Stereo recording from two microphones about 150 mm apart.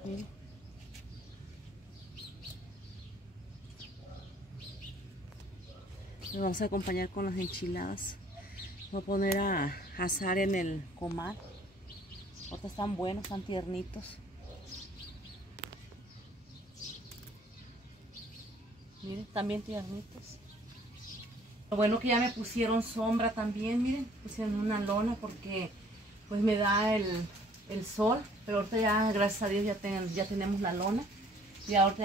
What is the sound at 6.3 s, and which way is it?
Speech, 70° left (ahead or behind).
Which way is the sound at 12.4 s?
20° left (ahead or behind).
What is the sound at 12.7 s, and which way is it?
Speech, 30° left (ahead or behind).